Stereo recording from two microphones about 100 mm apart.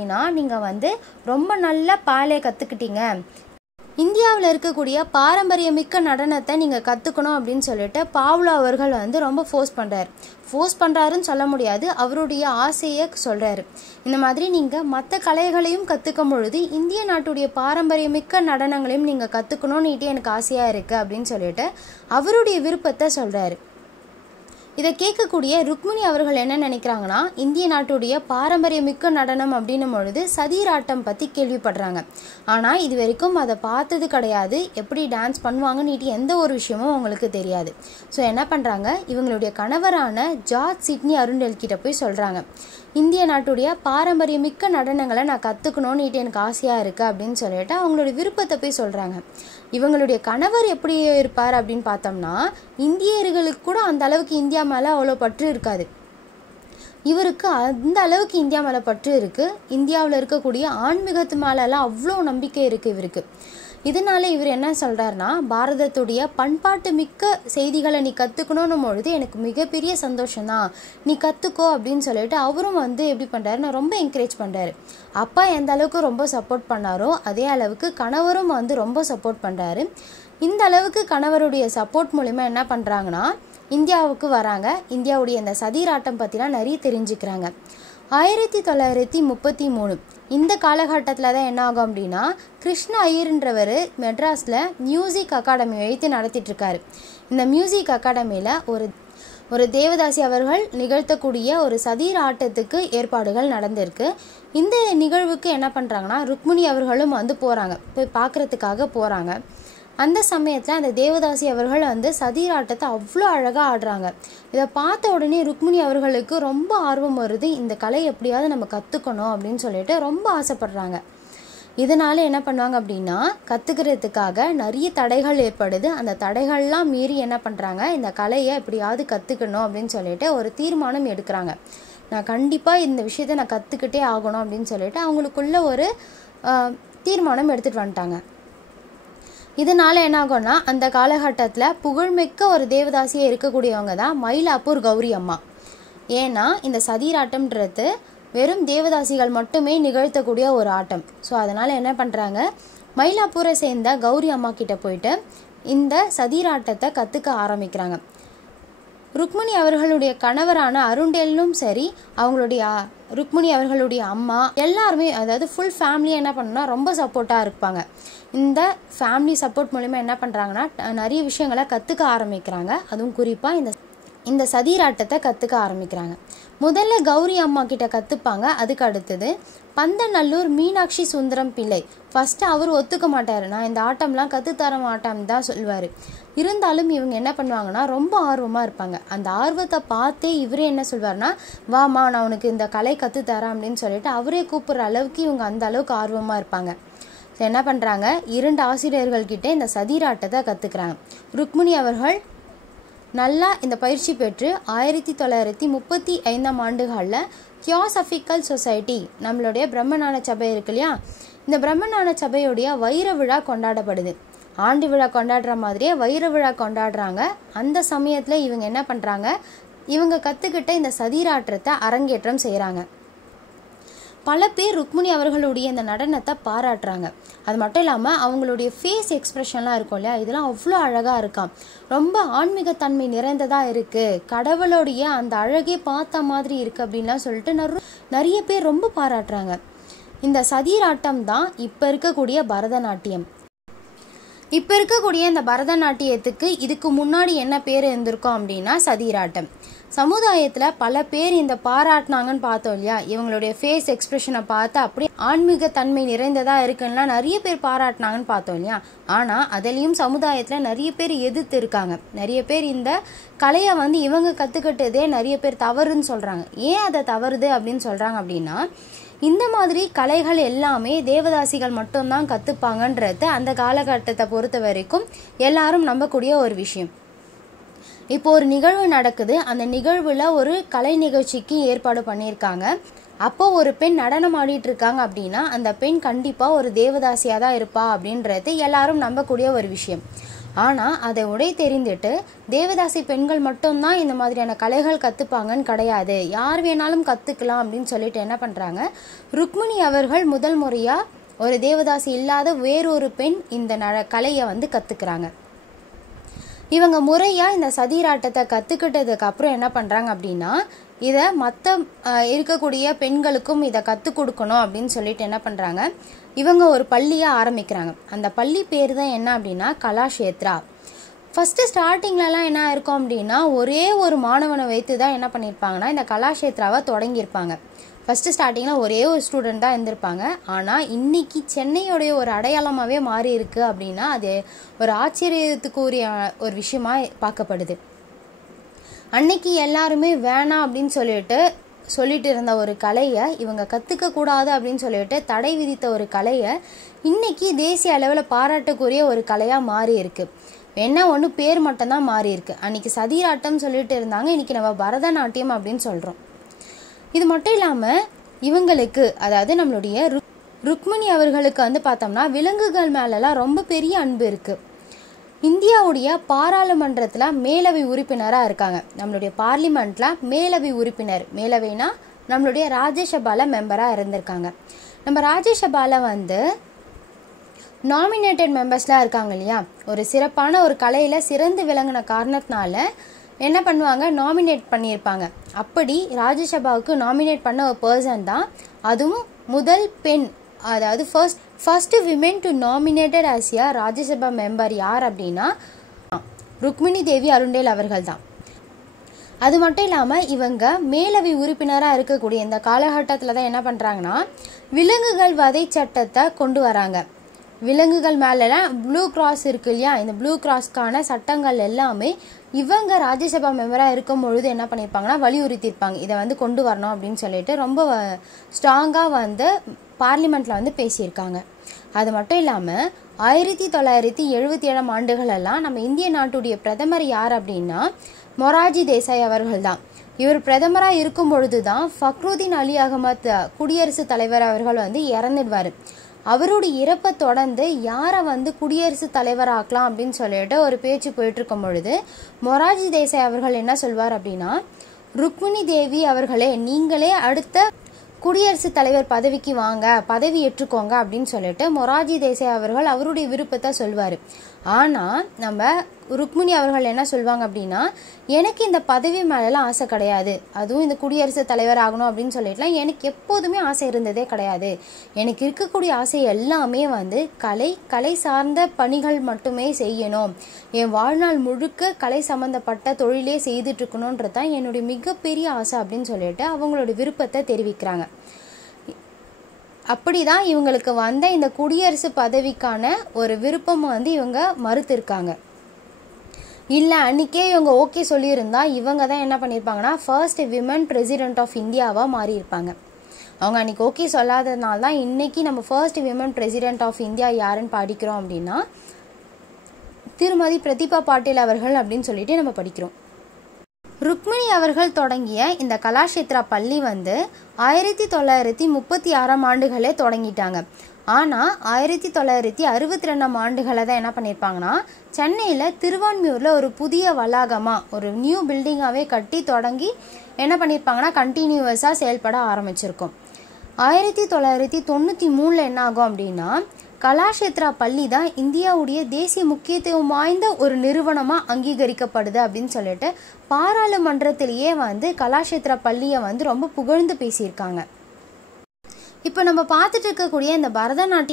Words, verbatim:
நீங்கள் வந்து ரொம்ப நல்லா பாலே கற்றுக்கிட்டீங்க, இந்தியாவில் இருக்கக்கூடிய பாரம்பரியமிக்க நடனத்தை நீங்கள் கற்றுக்கணும் அப்படின்னு சொல்லிட்டு பாவ்லோ அவர்கள் வந்து ரொம்ப ஃபோர்ஸ் பண்ணுறாரு. ஃபோர்ஸ் பண்ணுறாருன்னு சொல்ல முடியாது, அவருடைய ஆசையை சொல்கிறாரு. இந்த மாதிரி நீங்கள் மற்ற கலைகளையும் கற்றுக்கும் பொழுது இந்திய நாட்டுடைய பாரம்பரியமிக்க நடனங்களையும் நீங்கள் கற்றுக்கணும்னுட்டு எனக்கு ஆசையாக இருக்குது அப்படின்னு சொல்லிட்டு அவருடைய விருப்பத்தை சொல்கிறாரு. இதை கேட்கக்கூடிய ருக்மிணி அவர்கள் என்ன நினைக்கிறாங்கன்னா, இந்திய நாட்டுடைய பாரம்பரியமிக்க நடனம் அப்படின்னும் பொழுது சதிராட்டம் பற்றி கேள்விப்படுறாங்க. ஆனால் இது வரைக்கும் அதை பார்த்தது கிடையாது, எப்படி டான்ஸ் பண்ணுவாங்கன்னுட்டு எந்த ஒரு விஷயமும் அவங்களுக்கு தெரியாது. ஸோ என்ன பண்ணுறாங்க, இவங்களுடைய கணவரான ஜார்ஜ் சிட்னி அருண்டேல் கிட்ட போய் சொல்கிறாங்க, இந்திய நாட்டுடைய பாரம்பரியமிக்க நடனங்களை நான் கற்றுக்கணும்னுட்டு எனக்கு ஆசையாக இருக்குது அப்படின்னு சொல்லிட்டு அவங்களுடைய விருப்பத்தை போய் சொல்கிறாங்க. இவங்களுடைய கணவர் எப்படி இருப்பார் அப்படின்னு பார்த்தோம்னா, இந்தியர்களுக்கு கூட அந்த அளவுக்கு இந்தியா மேலே அவ்வளோ பற்று இருக்காது. இவருக்கு அந்த அளவுக்கு இந்தியா மேலே பற்று இருக்குது. இந்தியாவில் இருக்கக்கூடிய ஆன்மீகத்து மேலெல்லாம் அவ்வளோ நம்பிக்கை இருக்குது இவருக்கு. இதனால இவர் என்ன சொல்கிறாருன்னா, பாரதத்துடைய பண்பாட்டு மிக்க செய்திகளை நீ கற்றுக்கணும்னும் பொழுது எனக்கு மிகப்பெரிய சந்தோஷம்தான், நீ கற்றுக்கோ அப்படின்னு சொல்லிட்டு அவரும் வந்து எப்படி பண்ணுறாரு, நான் ரொம்ப என்கரேஜ் பண்ணுறாரு. அப்பா எந்த அளவுக்கு ரொம்ப சப்போர்ட் பண்ணாரோ அதே அளவுக்கு கணவரும் வந்து ரொம்ப சப்போர்ட் பண்ணுறாரு. இந்த அளவுக்கு கணவருடைய சப்போர்ட் மூலிமா என்ன பண்ணுறாங்கன்னா, இந்தியாவுக்கு வராங்க. இந்தியாவுடைய இந்த சதிராட்டம் பற்றிலாம் நிறைய தெரிஞ்சுக்கிறாங்க. ஆயிரத்தி தொள்ளாயிரத்தி முப்பத்தி மூணு இந்த காலகட்டத்தில் தான் என்ன ஆகும் அப்படின்னா, கிருஷ்ண ஐயர்ன்றவர் மெட்ராஸில் மியூசிக் அகாடமி வைத்து நடத்திட்டுருக்காரு. இந்த மியூசிக் அகாடமியில் ஒரு ஒரு தேவதாசி அவர்கள் நிகழ்த்தக்கூடிய ஒரு சதிர் ஆட்டத்துக்கு ஏற்பாடுகள் நடந்திருக்கு. இந்த நிகழ்வுக்கு என்ன பண்ணுறாங்கன்னா, ருக்மிணி அவர்களும் வந்து போகிறாங்க, போய் பார்க்குறதுக்காக போகிறாங்க. அந்த சமயத்தில் அந்த தேவதாசி அவர்கள் வந்து சதிர் ஆட்டத்தை அவ்வளோ அழகாக ஆடுறாங்க. இதை பார்த்த உடனே ருக்மிணி அவர்களுக்கு ரொம்ப ஆர்வம் வருது, இந்த கலை எப்படியாவது நம்ம கற்றுக்கணும் அப்படின்னு சொல்லிட்டு ரொம்ப ஆசைப்படுறாங்க. இதனால என்ன பண்ணுவாங்க அப்படின்னா, கற்றுக்கிறதுக்காக நிறைய தடைகள் ஏற்படுது. அந்த தடைகள்லாம் மீறி என்ன பண்ணுறாங்க, இந்த கலையை எப்படியாவது கற்றுக்கணும் அப்படின்னு சொல்லிட்டு ஒரு தீர்மானம் எடுக்கிறாங்க. நான் கண்டிப்பாக இந்த விஷயத்தை நான் கற்றுக்கிட்டே ஆகணும் அப்படின்னு சொல்லிட்டு அவங்களுக்குள்ள ஒரு தீர்மானம் எடுத்துகிட்டு வந்துட்டாங்க. இதனால என்ன ஆகும்னா, அந்த காலகட்டத்தில் புகழ்மிக்க ஒரு தேவதாசியாக இருக்கக்கூடியவங்க தான் மயிலாப்பூர் கௌரி அம்மா. ஏன்னா இந்த சதிராட்டம்ன்றது வெறும் தேவதாசிகள் மட்டுமே நிகழ்த்தக்கூடிய ஒரு ஆட்டம். ஸோ அதனால் என்ன பண்ணுறாங்க, மயிலாப்பூரை சேர்ந்த கௌரி அம்மா கிட்ட போயிட்டு இந்த சதிராட்டத்தை கற்றுக்க ஆரம்பிக்கிறாங்க. ருக்மிணி அவர்களுடைய கணவரான அருண்டேலும் சரி, அவங்களுடைய ருக்மிணி அவர்களுடைய அம்மா எல்லாருமே, அதாவது ஃபுல் ஃபேமிலியாக என்ன பண்ணணும்னா ரொம்ப சப்போர்ட்டாக இருப்பாங்க. இந்த ஃபேமிலி சப்போர்ட் மூலிமா என்ன பண்ணுறாங்கன்னா, நிறைய விஷயங்களை கற்றுக்க ஆரம்பிக்கிறாங்க. அதுவும் குறிப்பாக இந்த இந்த சதிராட்டத்தை கற்றுக்க ஆரம்பிக்கிறாங்க. முதல்ல கௌரி அம்மா கிட்ட கற்றுப்பாங்க. அதுக்கு அடுத்தது பந்தநல்லூர் மீனாட்சி சுந்தரம் பிள்ளை. ஃபஸ்ட்டு அவர் ஒத்துக்க மாட்டார், நான் இந்த ஆட்டம்லாம் கற்றுத்தர மாட்டேன்னு தான் சொல்லுவார். இருந்தாலும் இவங்க என்ன பண்ணுவாங்கன்னா ரொம்ப ஆர்வமாக இருப்பாங்க. அந்த ஆர்வத்தை பார்த்தே இவரே என்ன சொல்வார்னா, வாமா நான் உனக்கு இந்த கலை கற்றுத்தரேன் அப்படின்னு சொல்லிட்டு அவரே கூப்பிட்ற அளவுக்கு இவங்க அந்த அளவுக்கு ஆர்வமாக இருப்பாங்க. ஸோ என்ன பண்ணுறாங்க, இரண்டு ஆசிரியர்கள்கிட்ட இந்த சதிராட்டத்தை கற்றுக்குறாங்க. ருக்மிணி அவர்கள் நல்லா இந்த பயிற்சி பெற்று ஆயிரத்தி தொள்ளாயிரத்தி முப்பத்தி ஐந்தாம் ஆண்டுகளில் தியோசபிக்கல் சொசைட்டி, நம்மளுடைய பிரம்மஞான சபை இருக்கு இல்லையா, இந்த பிரம்மஞான சபையுடைய வைர விழா கொண்டாடப்படுது. ஆண்டு விழா கொண்டாடுற மாதிரியே வைர விழா கொண்டாடுறாங்க. அந்த சமயத்தில் இவங்க என்ன பண்ணுறாங்க, இவங்க கற்றுக்கிட்ட இந்த சதிராட்டத்தை அரங்கேற்றம் செய்கிறாங்க. பல பேர் ருக்மிணி அவர்களுடைய இந்த நடனத்தை பாராட்டுறாங்க. அது மட்டும் இல்லாமல் அவங்களுடைய ஃபேஸ் எக்ஸ்ப்ரெஷன்லாம் இருக்கும் இல்லையா, இதெல்லாம் அவ்வளோ அழகாக இருக்காம், ரொம்ப ஆன்மீகத்தன்மை நிறைந்ததாக இருக்குது, கடவுளுடைய அந்த அழகே பார்த்த மாதிரி இருக்குது அப்படின்லாம் சொல்லிட்டு நிறைய பேர் ரொம்ப பாராட்டுறாங்க. இந்த சதிராட்டம் தான் இப்போ இருக்கக்கூடிய பரதநாட்டியம். இப்போ இருக்கக்கூடிய இந்த பரதநாட்டியத்துக்கு இதுக்கு முன்னாடி என்ன பேர் இருந்திருக்கோம் அப்படின்னா சதிராட்டம். சமுதாயத்தில் பல பேர் இந்த பாராட்டினாங்கன்னு பார்த்தோம் இல்லையா, இவங்களுடைய ஃபேஸ் எக்ஸ்பிரஷனை பார்த்து அப்படியே ஆன்மீகத்தன்மை நிறைந்ததாக இருக்குன்னா நிறைய பேர் பாராட்டினாங்கன்னு பார்த்தோம் இல்லையா. ஆனால் அதுலேயும் சமுதாயத்தில் நிறைய பேர் எதிர்த்து இருக்காங்க. நிறைய பேர் இந்த கலையை வந்து இவங்க கற்றுக்கிட்டதே நிறைய பேர் தவறுன்னு சொல்கிறாங்க. ஏன் அதை தவறுது அப்படின்னு சொல்கிறாங்க அப்படின்னா, இந்த மாதிரி கலைகள் எல்லாமே தேவதாசிகள் மட்டும்தான் கற்றுப்பாங்கன்றது அந்த காலகட்டத்தை பொறுத்த வரைக்கும் எல்லாரும் நம்பக்கூடிய ஒரு விஷயம். இப்போ ஒரு நிகழ்வு நடக்குது, அந்த நிகழ்வில் ஒரு கலை நிகழ்ச்சிக்கு ஏற்பாடு பண்ணியிருக்காங்க. அப்போ ஒரு பெண் நடனம் ஆடிட்டு இருக்காங்க அப்படின்னா அந்த பெண் கண்டிப்பாக ஒரு தேவதாசியாக தான் இருப்பா அப்படின்றது எல்லாரும் நம்பக்கூடிய ஒரு விஷயம். ஆனால் அதை உடை தெரிந்துட்டு தேவதாசி பெண்கள் மட்டும்தான் இந்த மாதிரியான கலைகள் கற்றுப்பாங்கன்னு கிடையாது, யார் வேணாலும் கற்றுக்கலாம் அப்படின்னு சொல்லிட்டு என்ன பண்ணுறாங்க, ருக்மிணி அவர்கள் முதல் முறையாக ஒரு தேவதாசி இல்லாத வேறொரு பெண் இந்த ந கலையை வந்து கற்றுக்குறாங்க. இவங்க முறையாக இந்த சதிராட்டத்தை கற்றுக்கிட்டதுக்கு அப்புறம் என்ன பண்ணுறாங்க அப்படின்னா இதை மற்ற இருக்கக்கூடிய பெண்களுக்கும் இதை கற்றுக் கொடுக்கணும் அப்படின்னு சொல்லிட்டு என்ன பண்ணுறாங்க, இவங்க ஒரு பள்ளியை ஆரம்பிக்கிறாங்க. அந்த பள்ளி பேர் தான் என்ன அப்படின்னா கலாஷேத்ரா. ஃபஸ்ட்டு ஸ்டார்டிங்லலாம் என்ன இருக்கும் அப்படின்னா ஒரே ஒரு மாணவனை வைத்து தான் என்ன பண்ணியிருப்பாங்கன்னா இந்த கலாஷேத்ராவை தொடங்கியிருப்பாங்க. ஃபஸ்ட்டு ஸ்டார்டிங்கில் ஒரே ஒரு ஸ்டூடெண்ட் தான் இருந்திருப்பாங்க. ஆனால் இன்றைக்கி சென்னையோடைய ஒரு அடையாளமாகவே மாறி இருக்குது அப்படின்னா அது ஒரு ஆச்சரியத்துக்குரிய ஒரு விஷயமாக பார்க்கப்படுது. அன்னைக்கு எல்லாருமே வேணாம் அப்படின்னு சொல்லிட்டு சொல்லிட்டு இருந்த ஒரு கலையை இவங்க கற்றுக்க கூடாது அப்படின்னு சொல்லிட்டு தடை விதித்த ஒரு கலையை இன்னைக்கு தேசிய அளவில் பாராட்டக்கூடிய ஒரு கலையாக மாறி இருக்கு. என்ன ஒன்று பேர் மட்டும்தான் மாறி இருக்கு. அன்னைக்கு சதிராட்டம் சொல்லிட்டு இருந்தாங்க, இன்னைக்கு நம்ம பரதநாட்டியம் அப்படின்னு சொல்கிறோம். இது மட்டும் இல்லாமல் இவங்களுக்கு அதாவது நம்மளுடைய ருக்மிணி அவர்களுக்கு வந்து பார்த்தோம்னா விலங்குகள் மேலெல்லாம் ரொம்ப பெரிய அன்பு இருக்குது. இந்தியாவுடைய பாராளுமன்றத்தில் மேலவை உறுப்பினராக இருக்காங்க. நம்மளுடைய பார்லிமெண்ட்டில் மேலவை உறுப்பினர், மேலவைனா நம்மளுடைய ராஜ்யசபால மெம்பராக இருந்திருக்காங்க. நம்ம ராஜ்யசபால வந்து நாமினேட்டட் மெம்பர்ஸ்லாம் இருக்காங்க இல்லையா, ஒரு சிறப்பான ஒரு கலையில் சிறந்து விளங்கின காரணத்தினால என்ன பண்ணுவாங்க, நாமினேட் பண்ணியிருப்பாங்க. அப்படி ராஜ்யசபாவுக்கு நாமினேட் பண்ண ஒரு பர்சன் தான், அதுவும் முதல் பெண், அதாவது first first women to nominated as a Rajya Sabha member யார் அப்படின்னா ருக்மிணி தேவி அருண்டேல் அவர்கள் தான். அது மட்டும் இல்லாமல் இவங்க மேலவை உறுப்பினராக இருக்கக்கூடிய இந்த காலகட்டத்தில் தான் என்ன பண்ணுறாங்கன்னா விலங்குகள் வதை சட்டத்தை கொண்டு வராங்க. விலங்குகள் மேலெல்லாம் ப்ளூ கிராஸ் இருக்கு இல்லையா, இந்த ப்ளூ கிராஸ்க்கான சட்டங்கள் எல்லாமே இவங்க ராஜ்யசபா மெம்பராக இருக்கும் பொழுது என்ன பண்ணியிருப்பாங்கன்னா வலியுறுத்தியிருப்பாங்க, இதை வந்து கொண்டு வரணும் அப்படின்னு சொல்லிட்டு ரொம்ப ஸ்ட்ராங்காக வந்து பார்லிமெண்ட்டில் வந்து பேசியிருக்காங்க. அது மட்டும் இல்லாமல் ஆயிரத்தி தொள்ளாயிரத்தி எழுபத்தி ஏழாம் ஆண்டுகளெல்லாம் நம்ம இந்திய நாட்டுடைய பிரதமர் யார் அப்படின்னா மொராஜி தேசாய் அவர்கள் தான். இவர் பிரதமராக இருக்கும் பொழுது தான் ஃபக்ருதீன் அலி அகமது குடியரசுத் தலைவர் அவர்கள் வந்து இறந்துடுவார். அவருடைய இறப்பை தொடர்ந்து யாரை வந்து குடியரசுத் தலைவராக்கலாம் அப்படின்னு சொல்லிட்டு ஒரு பேச்சு போயிட்டு இருக்கும் பொழுது மொராஜி தேசாய் அவர்கள் என்ன சொல்வார் அப்படின்னா, ருக்மிணி தேவி அவர்களே நீங்களே அடுத்த குடியரசுத் தலைவர் பதவிக்கு வாங்க, பதவி ஏற்றுக்கோங்க அப்படின்னு சொல்லிட்டு மொராஜி தேசாய் அவர்கள் அவருடைய விருப்பத்தை சொல்வார். ஆனால் நம்ம ருக்மிணி அவர்கள் என்ன சொல்வாங்க அப்படின்னா, எனக்கு இந்த பதவி மேலெல்லாம் ஆசை கிடையாது, அதுவும் இந்த குடியரசுத் தலைவர் ஆகணும் அப்படின்னு சொல்லிட்டுலாம் எனக்கு எப்போதுமே ஆசை இருந்ததே கிடையாது. எனக்கு இருக்கக்கூடிய ஆசை எல்லாமே வந்து கலை கலை சார்ந்த பணிகள் மட்டுமே செய்யணும், என் வாழ்நாள் முழுக்க கலை சம்மந்தப்பட்ட தொழிலே செய்துட்டு இருக்கணுன்றது தான் என்னுடைய மிகப்பெரிய ஆசை அப்படின்னு சொல்லிட்டு அவங்களுடைய விருப்பத்தை தெரிவிக்கிறாங்க. அப்படிதான் இவங்களுக்கு வந்த இந்த குடியரசு பதவிக்கான ஒரு விருப்பம் வந்து இவங்க மறுத்திருக்காங்க. இல்லை அன்றைக்கே இவங்க ஓகே சொல்லியிருந்தா இவங்க தான் என்ன பண்ணியிருப்பாங்கன்னா ஃபர்ஸ்ட் விமன் பிரசிடென்ட் ஆஃப் இந்தியாவாக மாறியிருப்பாங்க. அவங்க அன்றைக்கி ஓகே சொல்லாததுனால தான் இன்றைக்கி நம்ம first women president of India யாருன்னு படிக்கிறோம் அப்படின்னா திருமதி பிரதிபா பாட்டீல் அவர்கள் அப்படின்னு சொல்லிட்டு நம்ம படிக்கிறோம். ருக்மிணி அவர்கள் தொடங்கிய இந்த கலாஷேத்ரா பள்ளி வந்து ஆயிரத்தி தொள்ளாயிரத்தி முப்பத்தி ஆறாம் ஆண்டுகளே தொடங்கிட்டாங்க. ஆனால் ஆயிரத்தி தொள்ளாயிரத்தி அறுபத்தி ரெண்டாம் ஆண்டுகளை தான் என்ன பண்ணியிருப்பாங்கன்னா சென்னையில் திருவான்மியூரில் ஒரு புதிய வளாகமாக ஒரு நியூ பில்டிங்காகவே கட்டி தொடங்கி என்ன பண்ணியிருப்பாங்கன்னா கண்டினியூவஸாக செயல்பட ஆரம்பிச்சிருக்கோம். ஆயிரத்தி தொள்ளாயிரத்தி தொண்ணூற்றி மூணில் என்ன ஆகும் அப்படின்னா கலாஷேத்ரா பள்ளி தான் இந்தியாவுடைய தேசிய முக்கியத்துவம் வாய்ந்த ஒரு நிறுவனமாக அங்கீகரிக்கப்படுது அப்படின்னு சொல்லிட்டு பாராளுமன்றத்திலேயே வந்து கலாஷேத்ரா பள்ளியை வந்து ரொம்ப புகழ்ந்து பேசியிருக்காங்க. இப்போ நம்ம பார்த்துட்டு இருக்கக்கூடிய இந்த பரதநாட்டியம்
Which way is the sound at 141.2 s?
45° left (ahead or behind).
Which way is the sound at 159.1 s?
50° left (ahead or behind).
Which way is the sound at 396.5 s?
35° left (ahead or behind).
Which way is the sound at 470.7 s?
35° left (ahead or behind).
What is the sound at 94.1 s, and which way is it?
A woman's voice, 40° left (ahead or behind).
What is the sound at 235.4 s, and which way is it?
A woman's voice, 50° left (ahead or behind).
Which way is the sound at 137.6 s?
45° left (ahead or behind).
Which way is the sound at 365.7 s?
40° left (ahead or behind).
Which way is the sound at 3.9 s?
45° left (ahead or behind).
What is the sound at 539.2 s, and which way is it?
A woman's voice, 30° left (ahead or behind).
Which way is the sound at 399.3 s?
45° left (ahead or behind).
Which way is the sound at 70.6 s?
45° left (ahead or behind).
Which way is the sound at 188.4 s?
40° left (ahead or behind).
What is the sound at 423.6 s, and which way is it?
A woman's voice, 40° left (ahead or behind).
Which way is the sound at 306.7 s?
40° left (ahead or behind).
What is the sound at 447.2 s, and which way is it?
A woman's voice, 35° left (ahead or behind).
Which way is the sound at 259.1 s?
40° left (ahead or behind).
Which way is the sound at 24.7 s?
50° left (ahead or behind).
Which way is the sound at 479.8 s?
40° left (ahead or behind).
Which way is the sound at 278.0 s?
45° left (ahead or behind).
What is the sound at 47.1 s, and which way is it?
A woman's voice, 45° left (ahead or behind).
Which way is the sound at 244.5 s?
40° left (ahead or behind).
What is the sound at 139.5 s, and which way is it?
A woman's voice, 45° left (ahead or behind).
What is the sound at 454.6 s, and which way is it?
A woman's voice, 50° left (ahead or behind).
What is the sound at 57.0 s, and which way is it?
A woman's voice, 45° left (ahead or behind).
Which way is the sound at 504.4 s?
30° left (ahead or behind).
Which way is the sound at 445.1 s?
35° left (ahead or behind).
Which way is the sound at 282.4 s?
40° left (ahead or behind).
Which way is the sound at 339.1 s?
40° left (ahead or behind).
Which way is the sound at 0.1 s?
20° left (ahead or behind).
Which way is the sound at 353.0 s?
40° left (ahead or behind).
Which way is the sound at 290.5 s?
45° left (ahead or behind).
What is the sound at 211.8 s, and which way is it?
A woman's voice, 40° left (ahead or behind).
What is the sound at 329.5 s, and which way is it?
Speech, 40° left (ahead or behind).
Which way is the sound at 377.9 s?
40° left (ahead or behind).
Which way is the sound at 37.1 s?
50° left (ahead or behind).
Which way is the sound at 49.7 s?
40° left (ahead or behind).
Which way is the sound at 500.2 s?
35° left (ahead or behind).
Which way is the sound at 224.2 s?
60° left (ahead or behind).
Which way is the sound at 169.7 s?
40° left (ahead or behind).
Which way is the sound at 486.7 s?
50° left (ahead or behind).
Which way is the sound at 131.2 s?
45° left (ahead or behind).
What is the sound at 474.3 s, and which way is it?
A woman's voice, 40° left (ahead or behind).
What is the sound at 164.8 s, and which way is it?
A woman's voice, 45° left (ahead or behind).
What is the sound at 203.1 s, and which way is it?
A woman's voice, 45° left (ahead or behind).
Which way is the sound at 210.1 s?
55° left (ahead or behind).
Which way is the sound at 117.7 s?
45° left (ahead or behind).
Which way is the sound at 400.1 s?
45° left (ahead or behind).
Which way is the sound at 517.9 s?
30° left (ahead or behind).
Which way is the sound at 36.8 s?
35° left (ahead or behind).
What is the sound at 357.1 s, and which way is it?
A woman's voice, 45° left (ahead or behind).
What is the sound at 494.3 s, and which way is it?
A woman's voice, 35° left (ahead or behind).